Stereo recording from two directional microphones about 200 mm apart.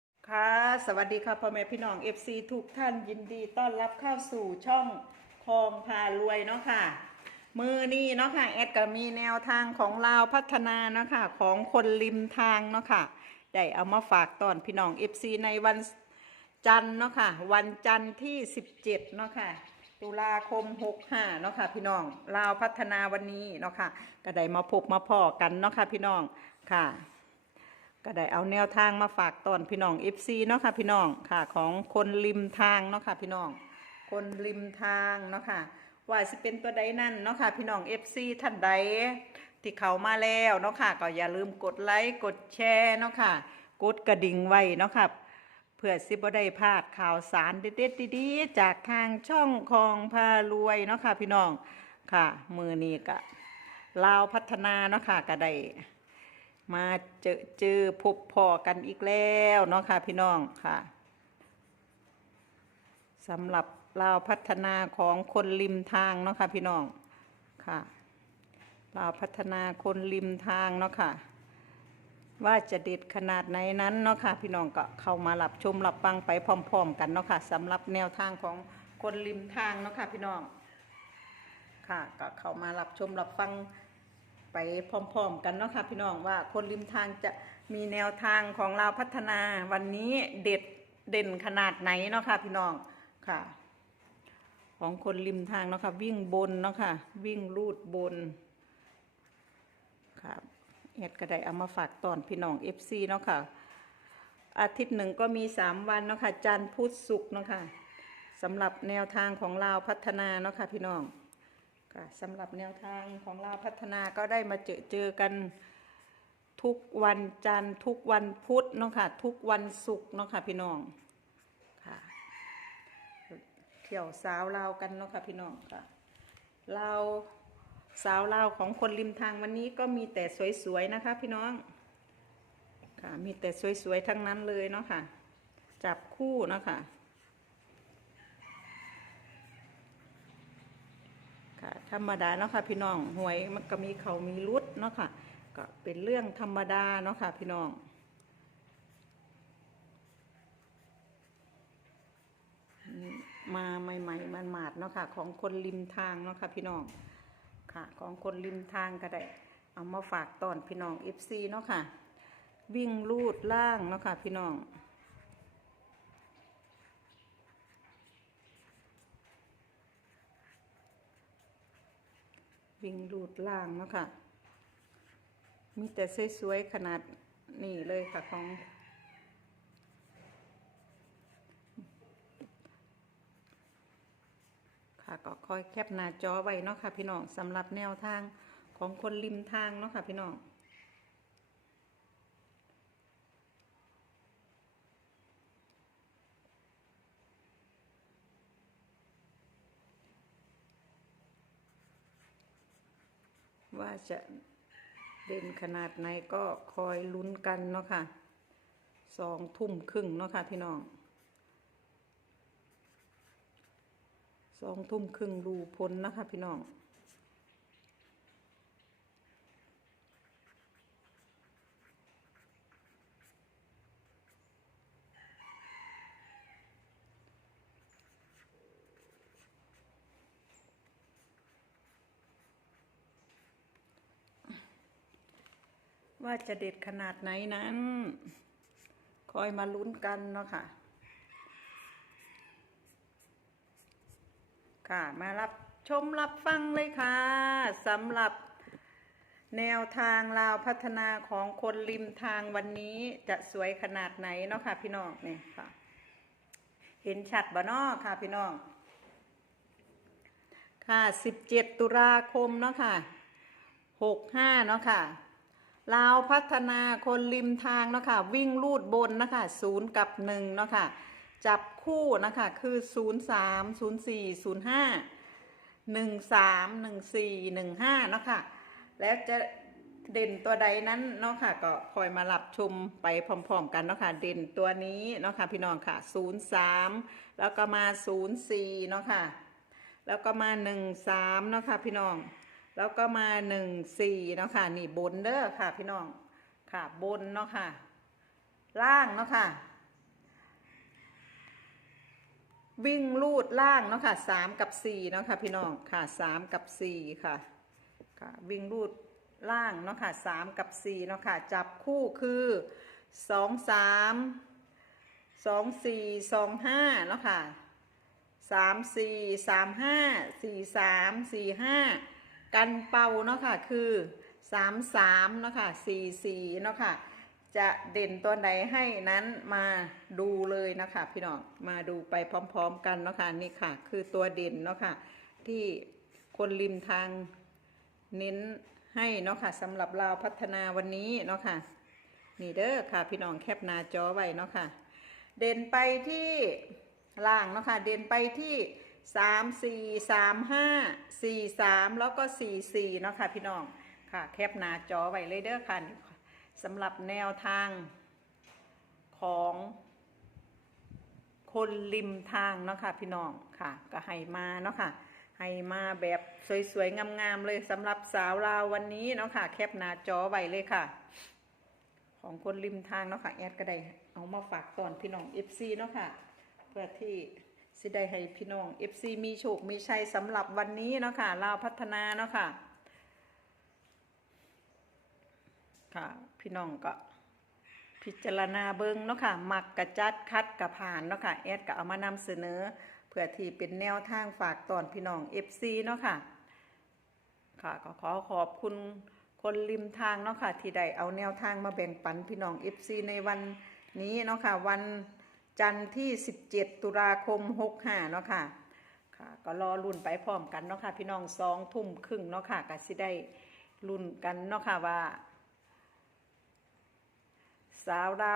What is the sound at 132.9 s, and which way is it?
A woman's voice, 30° right (ahead or behind).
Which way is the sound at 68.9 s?
30° right (ahead or behind).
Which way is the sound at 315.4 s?
20° right (ahead or behind).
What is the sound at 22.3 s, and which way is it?
Speech, 10° right (ahead or behind).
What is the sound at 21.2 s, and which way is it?
A woman's voice, 25° right (ahead or behind).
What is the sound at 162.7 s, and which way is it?
Speech, 30° right (ahead or behind).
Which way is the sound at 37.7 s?
10° right (ahead or behind).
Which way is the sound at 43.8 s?
40° right (ahead or behind).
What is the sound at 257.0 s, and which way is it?
A woman's voice, 10° right (ahead or behind).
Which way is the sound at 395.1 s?
15° right (ahead or behind).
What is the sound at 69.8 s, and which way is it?
A woman's voice, 30° right (ahead or behind).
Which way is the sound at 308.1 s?
15° right (ahead or behind).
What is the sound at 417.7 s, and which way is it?
Speech, 10° right (ahead or behind).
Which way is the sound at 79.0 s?
5° right (ahead or behind).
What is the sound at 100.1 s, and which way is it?
A woman's voice, 25° right (ahead or behind).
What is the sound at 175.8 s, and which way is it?
A woman's voice, 25° right (ahead or behind).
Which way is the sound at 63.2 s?
35° right (ahead or behind).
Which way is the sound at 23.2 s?
10° right (ahead or behind).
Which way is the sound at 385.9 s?
5° right (ahead or behind).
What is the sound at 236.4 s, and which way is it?
Speech, 10° right (ahead or behind).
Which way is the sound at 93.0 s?
20° right (ahead or behind).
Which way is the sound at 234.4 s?
20° right (ahead or behind).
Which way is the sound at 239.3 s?
30° right (ahead or behind).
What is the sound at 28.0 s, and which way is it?
A woman's voice, 25° right (ahead or behind).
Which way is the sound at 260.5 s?
25° right (ahead or behind).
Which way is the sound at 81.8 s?
15° right (ahead or behind).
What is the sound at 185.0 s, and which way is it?
Speech, 20° right (ahead or behind).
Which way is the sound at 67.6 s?
30° right (ahead or behind).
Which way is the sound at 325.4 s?
25° right (ahead or behind).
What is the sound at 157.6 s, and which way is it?
A woman's voice, 10° right (ahead or behind).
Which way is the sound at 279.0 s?
20° right (ahead or behind).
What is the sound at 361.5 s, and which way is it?
A woman's voice, 10° right (ahead or behind).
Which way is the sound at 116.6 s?
35° right (ahead or behind).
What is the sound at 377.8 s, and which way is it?
A woman's voice, 20° right (ahead or behind).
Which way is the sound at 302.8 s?
20° right (ahead or behind).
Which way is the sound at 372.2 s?
5° right (ahead or behind).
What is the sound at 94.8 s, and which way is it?
A woman's voice, 35° right (ahead or behind).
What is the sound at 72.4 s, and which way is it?
A woman's voice, 30° right (ahead or behind).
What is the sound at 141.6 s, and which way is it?
Speech, 25° right (ahead or behind).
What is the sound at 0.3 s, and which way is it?
A woman's voice, 10° right (ahead or behind).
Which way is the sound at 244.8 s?
10° right (ahead or behind).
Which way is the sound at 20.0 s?
20° right (ahead or behind).